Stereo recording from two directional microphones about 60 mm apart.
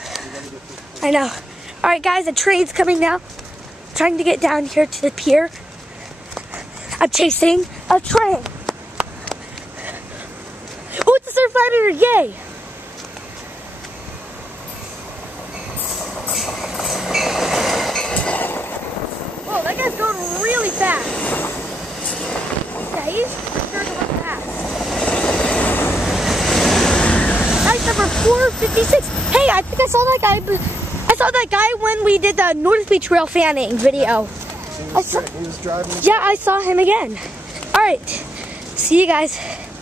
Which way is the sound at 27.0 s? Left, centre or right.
Centre.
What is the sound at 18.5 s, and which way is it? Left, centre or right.
Train, left.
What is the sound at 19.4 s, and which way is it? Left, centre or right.
Vehicle, right.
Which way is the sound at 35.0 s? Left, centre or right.
Right.